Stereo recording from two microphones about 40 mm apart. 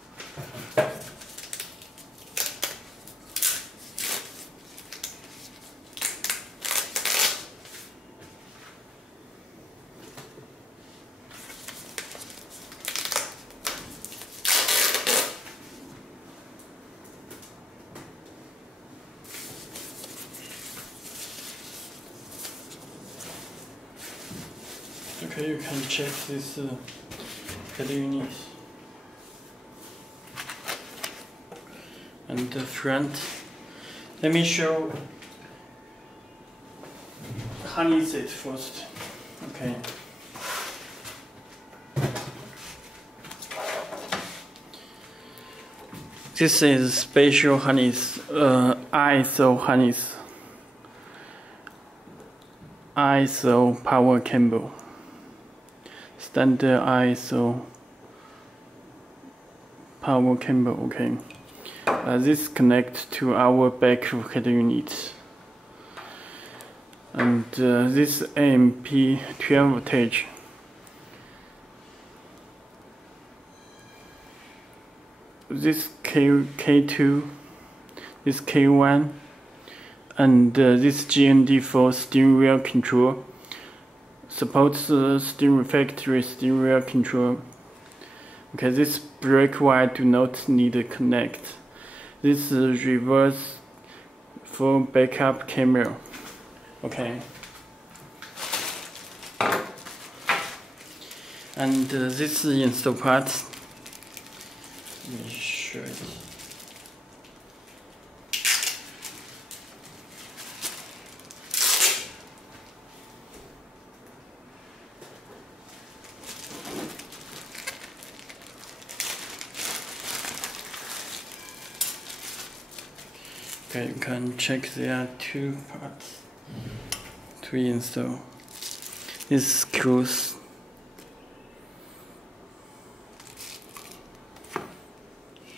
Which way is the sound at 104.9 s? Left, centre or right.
Centre.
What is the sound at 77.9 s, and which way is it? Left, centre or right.
Speech, right.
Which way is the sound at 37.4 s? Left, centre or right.
Centre.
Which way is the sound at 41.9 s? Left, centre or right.
Centre.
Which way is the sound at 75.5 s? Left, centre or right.
Right.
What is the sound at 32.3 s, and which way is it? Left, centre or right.
Speech, centre.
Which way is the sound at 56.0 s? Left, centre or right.
Right.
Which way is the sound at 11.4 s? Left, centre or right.
Centre.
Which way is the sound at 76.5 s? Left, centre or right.
Right.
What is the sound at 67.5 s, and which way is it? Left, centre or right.
Speech, right.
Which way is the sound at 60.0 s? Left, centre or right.
Centre.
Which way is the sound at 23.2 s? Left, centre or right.
Centre.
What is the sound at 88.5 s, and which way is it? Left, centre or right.
Speech, right.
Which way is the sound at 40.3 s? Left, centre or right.
Centre.